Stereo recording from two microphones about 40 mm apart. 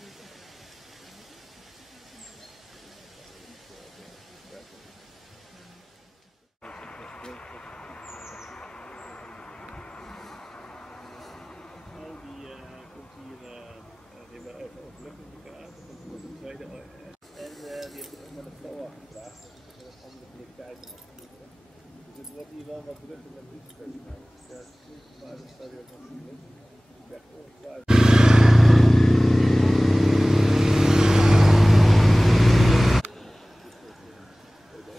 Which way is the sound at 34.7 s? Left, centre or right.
Centre.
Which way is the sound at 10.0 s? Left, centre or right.
Centre.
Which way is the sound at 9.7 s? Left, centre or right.
Left.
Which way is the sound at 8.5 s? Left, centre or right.
Left.